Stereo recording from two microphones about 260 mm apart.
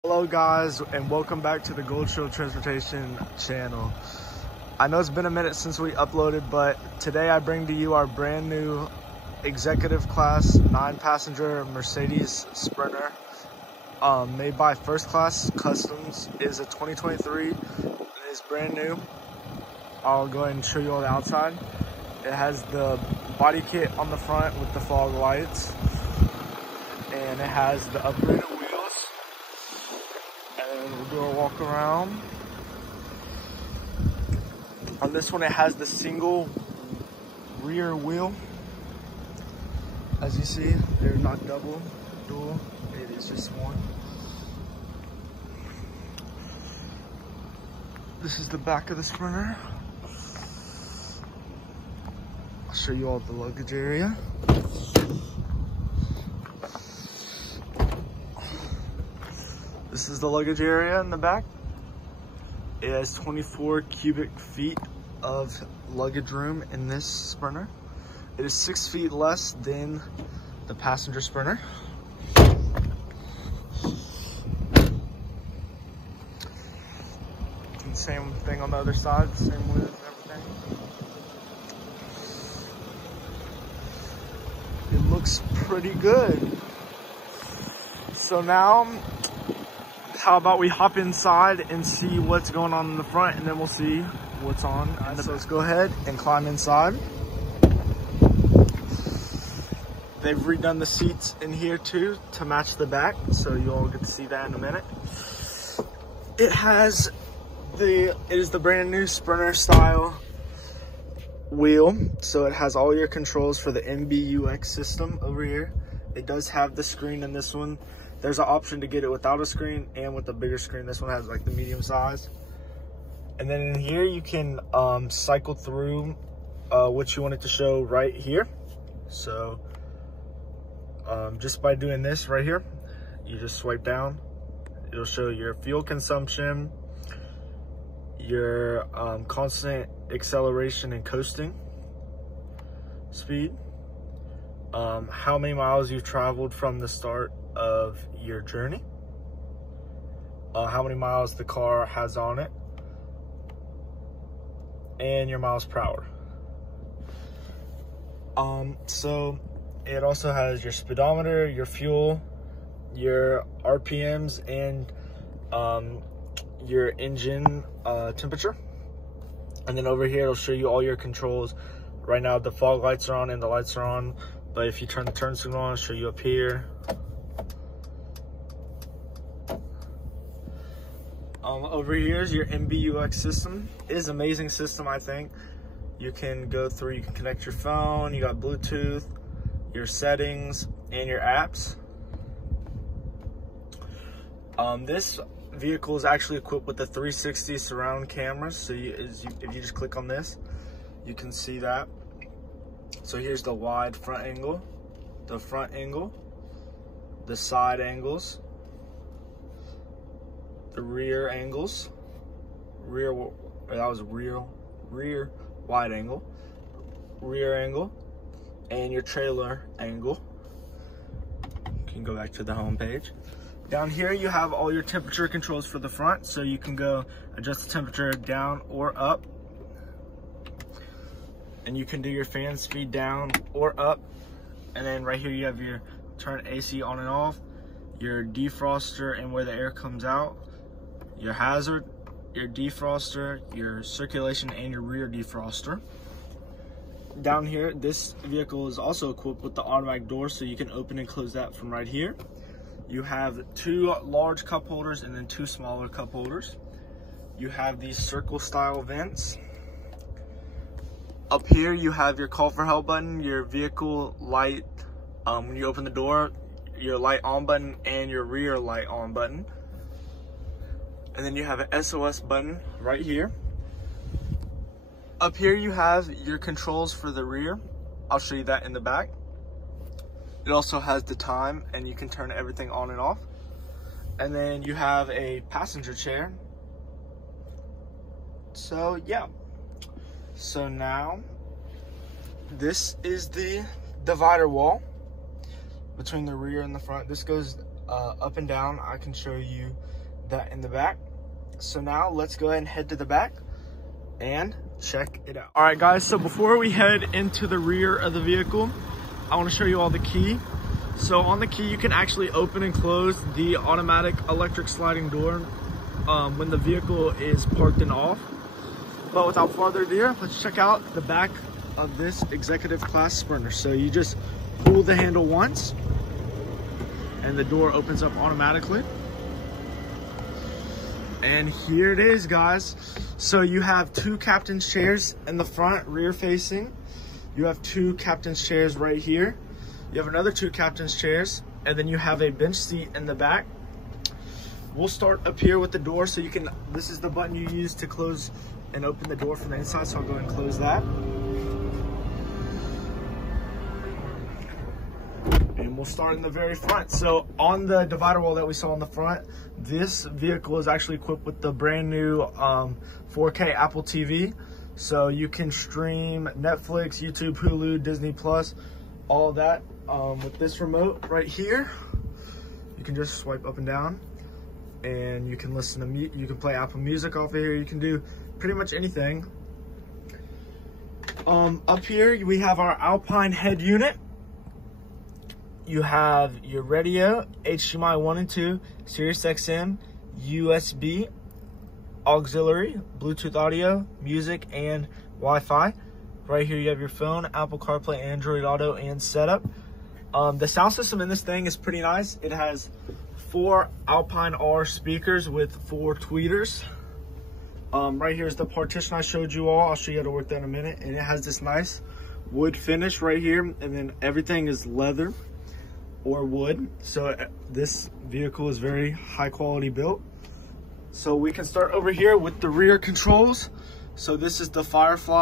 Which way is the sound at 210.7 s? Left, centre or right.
Centre.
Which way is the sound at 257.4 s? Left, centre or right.
Centre.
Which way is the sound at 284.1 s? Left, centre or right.
Centre.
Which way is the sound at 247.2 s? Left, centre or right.
Centre.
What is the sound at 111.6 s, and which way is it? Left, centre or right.
Speech, centre.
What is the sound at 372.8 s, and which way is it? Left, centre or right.
A man's voice, centre.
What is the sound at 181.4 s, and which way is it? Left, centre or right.
Speech, centre.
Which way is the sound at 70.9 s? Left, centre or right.
Centre.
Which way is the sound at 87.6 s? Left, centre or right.
Centre.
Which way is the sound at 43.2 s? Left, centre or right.
Centre.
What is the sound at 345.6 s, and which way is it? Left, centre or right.
Speech, centre.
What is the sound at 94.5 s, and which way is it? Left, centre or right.
Speech, centre.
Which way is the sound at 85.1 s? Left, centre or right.
Centre.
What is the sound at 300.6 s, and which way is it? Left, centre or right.
Speech, centre.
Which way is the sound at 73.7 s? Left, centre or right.
Left.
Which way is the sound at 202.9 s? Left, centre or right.
Centre.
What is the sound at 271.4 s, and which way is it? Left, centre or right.
A man's voice, centre.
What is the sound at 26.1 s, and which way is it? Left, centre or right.
Vehicle, centre.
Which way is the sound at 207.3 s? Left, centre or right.
Centre.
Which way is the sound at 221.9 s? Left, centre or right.
Centre.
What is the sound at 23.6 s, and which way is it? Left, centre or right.
Speech, centre.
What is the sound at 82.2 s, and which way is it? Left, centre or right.
Train, centre.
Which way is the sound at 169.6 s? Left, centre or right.
Centre.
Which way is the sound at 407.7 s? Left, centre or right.
Centre.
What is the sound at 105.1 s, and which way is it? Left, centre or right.
Vehicle, centre.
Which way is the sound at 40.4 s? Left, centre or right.
Centre.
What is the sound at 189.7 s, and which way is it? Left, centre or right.
Speech, centre.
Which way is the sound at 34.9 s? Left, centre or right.
Centre.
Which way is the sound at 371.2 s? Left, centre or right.
Centre.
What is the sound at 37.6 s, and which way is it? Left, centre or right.
Speech, centre.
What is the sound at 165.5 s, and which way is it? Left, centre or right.
Speech, centre.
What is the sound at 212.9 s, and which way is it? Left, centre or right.
A man's voice, centre.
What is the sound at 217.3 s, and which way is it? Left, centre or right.
A man's voice, centre.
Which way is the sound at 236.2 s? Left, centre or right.
Centre.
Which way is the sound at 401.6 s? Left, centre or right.
Centre.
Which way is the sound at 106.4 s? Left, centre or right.
Left.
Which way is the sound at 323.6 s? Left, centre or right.
Centre.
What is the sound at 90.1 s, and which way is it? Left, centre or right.
Speech, centre.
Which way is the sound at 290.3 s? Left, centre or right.
Centre.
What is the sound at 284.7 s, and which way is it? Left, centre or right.
Speech, centre.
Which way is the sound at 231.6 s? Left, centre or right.
Centre.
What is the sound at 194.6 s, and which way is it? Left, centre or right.
Speech, centre.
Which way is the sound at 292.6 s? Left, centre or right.
Centre.